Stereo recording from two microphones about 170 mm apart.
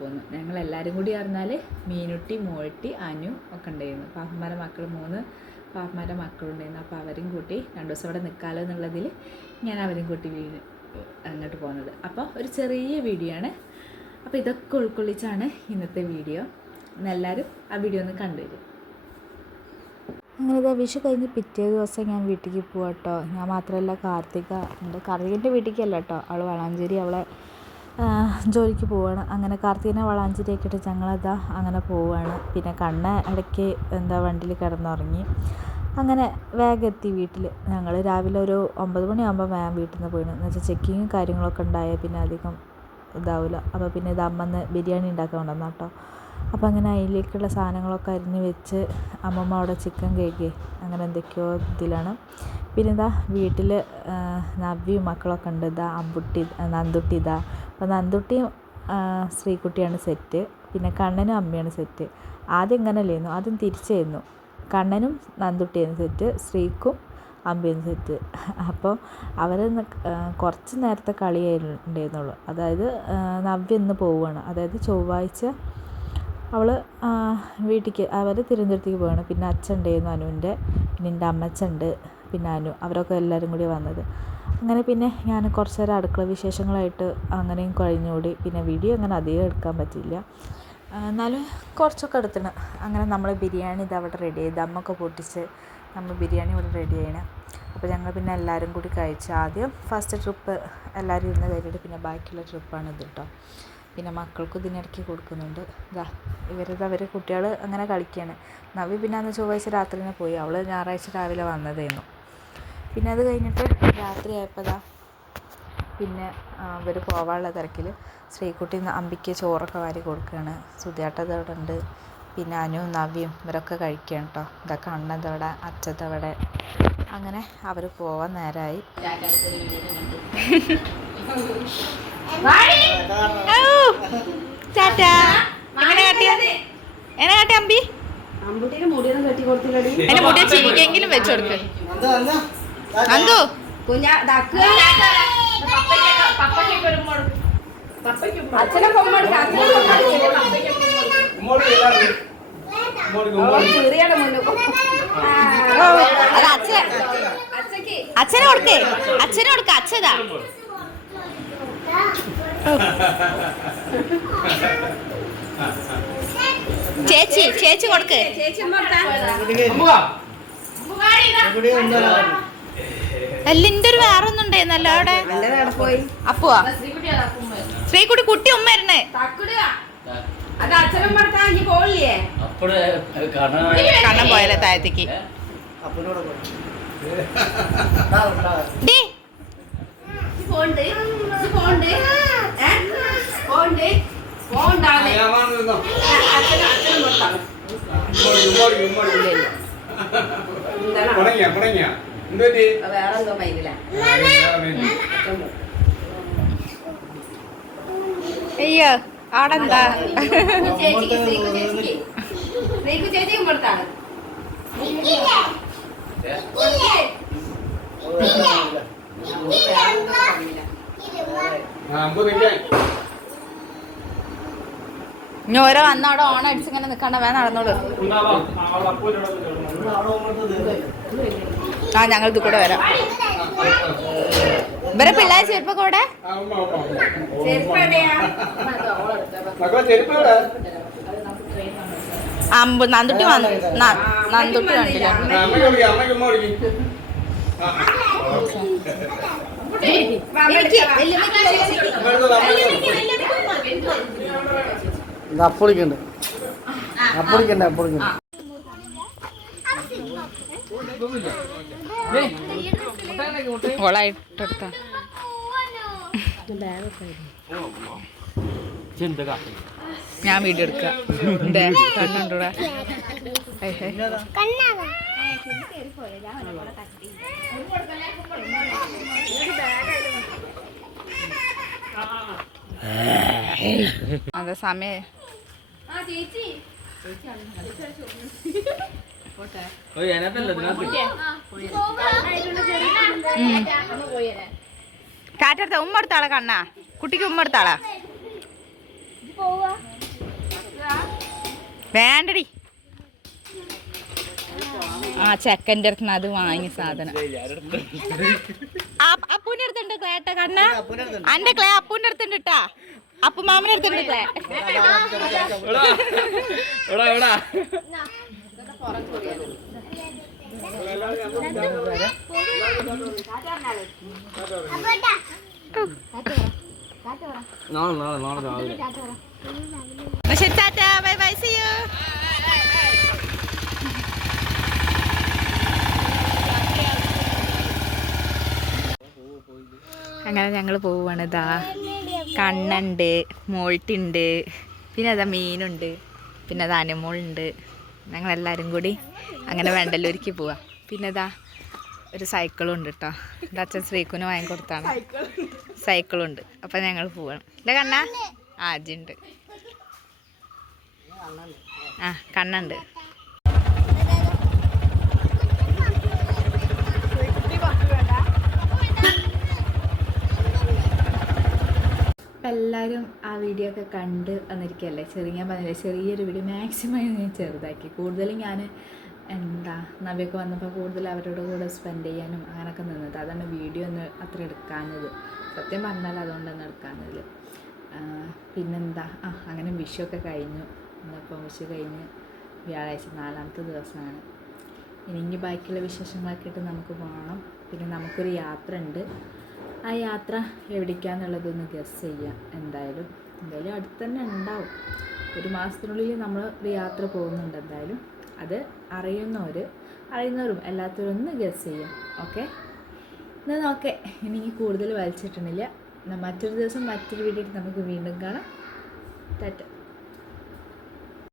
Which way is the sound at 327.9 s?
5° left (ahead or behind).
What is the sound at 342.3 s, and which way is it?
Speech, 10° right (ahead or behind).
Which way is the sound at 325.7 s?
20° right (ahead or behind).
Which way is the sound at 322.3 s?
55° left (ahead or behind).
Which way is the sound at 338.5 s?
5° right (ahead or behind).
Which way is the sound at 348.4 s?
15° right (ahead or behind).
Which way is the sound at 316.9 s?
75° right (ahead or behind).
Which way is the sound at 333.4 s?
5° right (ahead or behind).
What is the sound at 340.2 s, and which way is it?
Speech, 20° left (ahead or behind).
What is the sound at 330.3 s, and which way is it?
Speech, 25° right (ahead or behind).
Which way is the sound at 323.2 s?
10° left (ahead or behind).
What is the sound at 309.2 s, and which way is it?
A woman's voice, 50° right (ahead or behind).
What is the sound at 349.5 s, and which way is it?
Speech, centre (ahead or behind).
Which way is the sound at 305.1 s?
50° right (ahead or behind).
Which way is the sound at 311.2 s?
25° right (ahead or behind).